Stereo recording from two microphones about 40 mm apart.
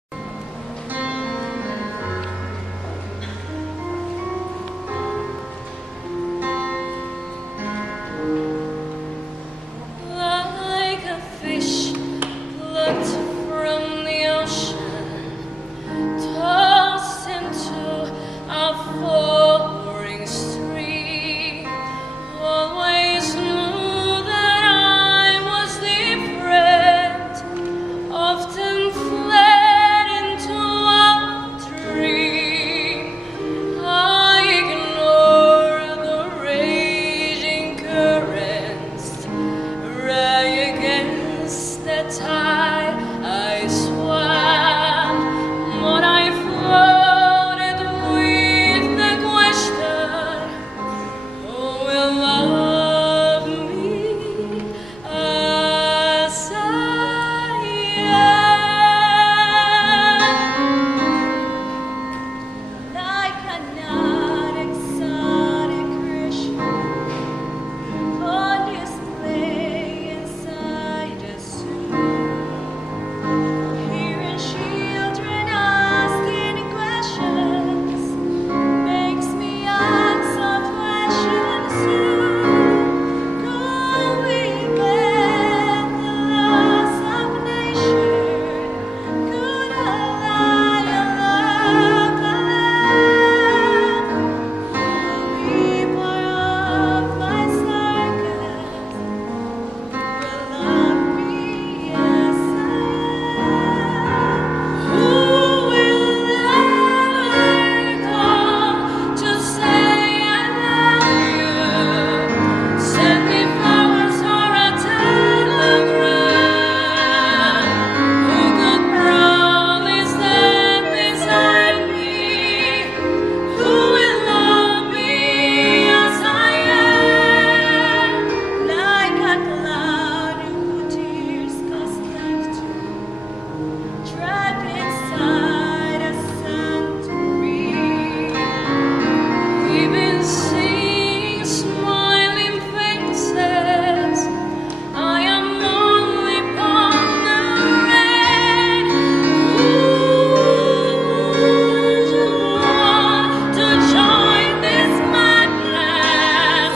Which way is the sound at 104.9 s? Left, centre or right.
Centre.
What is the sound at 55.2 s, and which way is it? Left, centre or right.
Music, centre.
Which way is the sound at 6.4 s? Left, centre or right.
Right.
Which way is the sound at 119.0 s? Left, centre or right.
Centre.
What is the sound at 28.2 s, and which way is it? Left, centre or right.
Music, centre.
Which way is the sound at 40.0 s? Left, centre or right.
Centre.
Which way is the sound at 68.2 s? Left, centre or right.
Centre.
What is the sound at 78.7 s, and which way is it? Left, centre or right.
Music, centre.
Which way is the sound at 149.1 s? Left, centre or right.
Right.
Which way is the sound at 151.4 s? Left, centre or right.
Centre.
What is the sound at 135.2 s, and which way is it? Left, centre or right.
Music, centre.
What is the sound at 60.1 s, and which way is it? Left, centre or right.
Music, right.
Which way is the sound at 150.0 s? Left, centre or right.
Centre.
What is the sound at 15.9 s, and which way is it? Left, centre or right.
Music, centre.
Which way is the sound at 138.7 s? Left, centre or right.
Right.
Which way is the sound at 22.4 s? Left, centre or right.
Centre.